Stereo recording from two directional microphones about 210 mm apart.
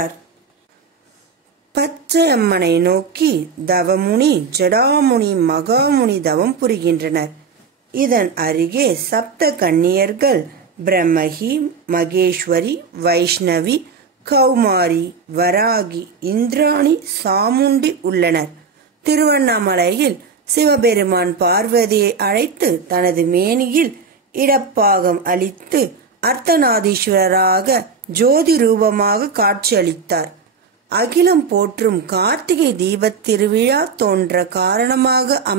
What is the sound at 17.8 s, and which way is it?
A woman's voice, 50° right (ahead or behind).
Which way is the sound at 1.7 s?
50° right (ahead or behind).